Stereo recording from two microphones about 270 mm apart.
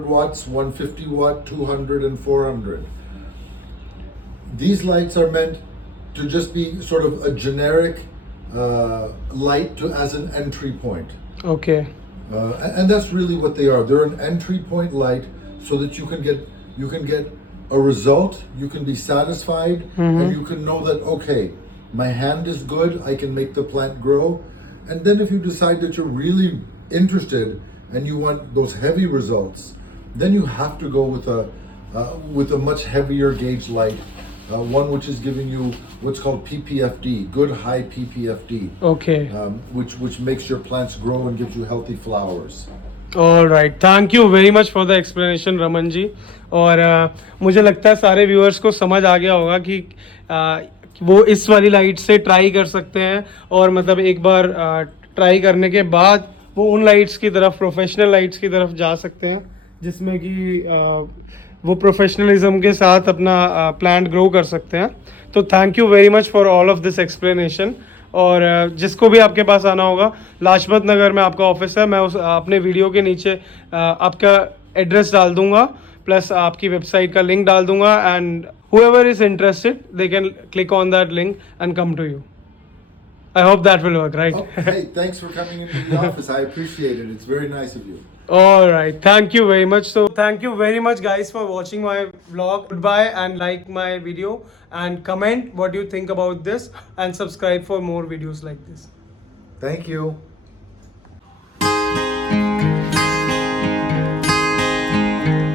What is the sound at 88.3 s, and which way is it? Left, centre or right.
Speech, left.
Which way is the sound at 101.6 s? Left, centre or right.
Centre.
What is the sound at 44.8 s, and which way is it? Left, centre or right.
A man's voice, centre.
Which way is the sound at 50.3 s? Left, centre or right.
Left.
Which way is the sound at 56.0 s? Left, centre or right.
Centre.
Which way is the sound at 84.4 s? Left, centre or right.
Centre.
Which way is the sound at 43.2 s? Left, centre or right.
Centre.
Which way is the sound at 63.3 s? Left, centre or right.
Centre.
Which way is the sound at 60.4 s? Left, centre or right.
Centre.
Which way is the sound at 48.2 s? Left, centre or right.
Centre.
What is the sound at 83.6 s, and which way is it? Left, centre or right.
Speech, centre.